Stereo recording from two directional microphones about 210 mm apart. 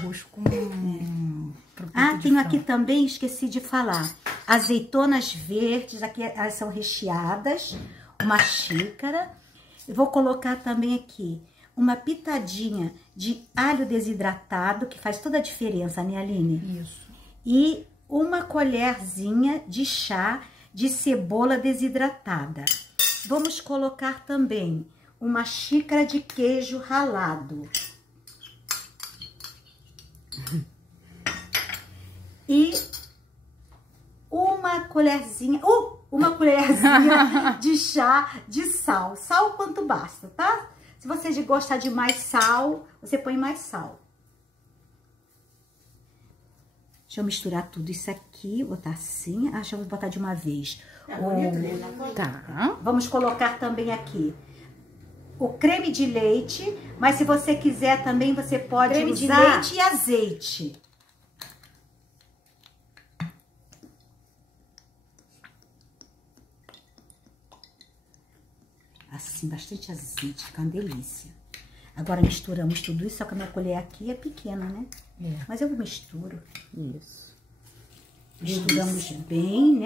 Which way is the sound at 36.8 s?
20° right (ahead or behind).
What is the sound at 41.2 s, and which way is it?
Speech, 5° left (ahead or behind).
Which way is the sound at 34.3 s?
Centre (ahead or behind).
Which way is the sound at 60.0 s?
Centre (ahead or behind).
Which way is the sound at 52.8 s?
Centre (ahead or behind).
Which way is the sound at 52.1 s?
15° right (ahead or behind).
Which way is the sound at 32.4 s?
10° left (ahead or behind).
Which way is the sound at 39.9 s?
5° right (ahead or behind).